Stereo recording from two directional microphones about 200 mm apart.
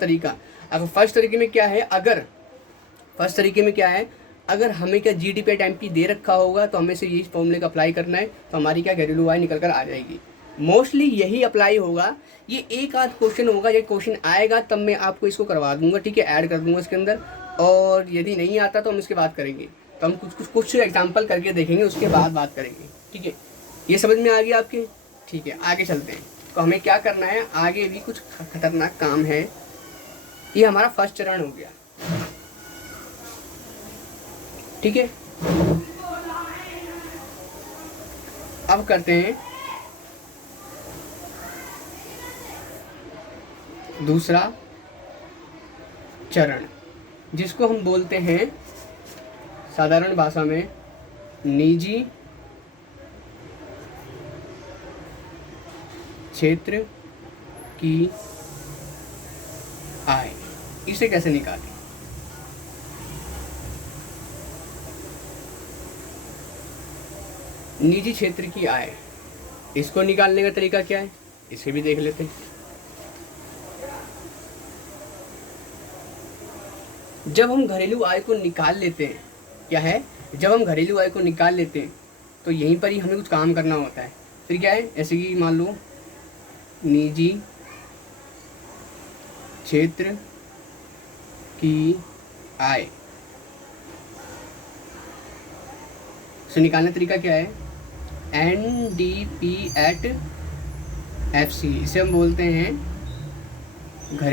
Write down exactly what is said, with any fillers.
तरीका। अगर फर्स्ट तरीके में क्या है, अगर फर्स्ट तरीके में क्या है अगर हमें क्या G D P eight M P दे रखा होगा तो हमें सिर्फ इस फॉर्मूले का अप्लाई करना है, तो हमारी क्या घरेलू आय निकल कर आ जाएगी। मोस्टली यही अप्लाई होगा। ये एक आध क्वेश्चन होगा, ये क्वेश्चन आएगा तब मैं आपको इसको करवा दूंगा, ठीक है, ऐड कर दूंगा इसके अंदर। और यदि नहीं आता तो हम इसके बाद करेंगे, तो हम कुछ कुछ कुछ एग्जाम्पल करके देखेंगे, उसके बाद बात करेंगे, ठीक है। ये समझ में आ गया आपके, ठीक है। आगे चलते हैं, तो हमें क्या करना है, आगे भी कुछ खतरनाक काम है। ये हमारा फर्स्ट चरण हो गया, ठीक है। अब करते हैं दूसरा चरण, जिसको हम बोलते हैं साधारण भाषा में निजी क्षेत्र की आय। इसे कैसे निकालें, निजी क्षेत्र की आय, इसको निकालने का तरीका क्या है, इसे भी देख लेते हैं। जब हम घरेलू आय को निकाल लेते हैं, क्या है, जब हम घरेलू आय को निकाल लेते हैं तो यहीं पर ही हमें कुछ काम करना होता है। फिर क्या है, ऐसे कि मान लो निजी क्षेत्र की आय, से निकालने का तरीका क्या है, N D P eight F C, इसे हम बोलते हैं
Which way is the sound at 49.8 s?
55° left (ahead or behind).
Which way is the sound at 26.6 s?
50° left (ahead or behind).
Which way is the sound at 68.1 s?
45° left (ahead or behind).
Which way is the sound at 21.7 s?
50° left (ahead or behind).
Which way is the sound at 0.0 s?
50° left (ahead or behind).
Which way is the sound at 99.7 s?
55° left (ahead or behind).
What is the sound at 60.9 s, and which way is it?
A man's voice, 60° left (ahead or behind).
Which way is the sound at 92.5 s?
60° left (ahead or behind).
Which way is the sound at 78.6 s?
55° left (ahead or behind).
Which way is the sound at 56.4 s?
60° left (ahead or behind).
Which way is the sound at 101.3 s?
60° left (ahead or behind).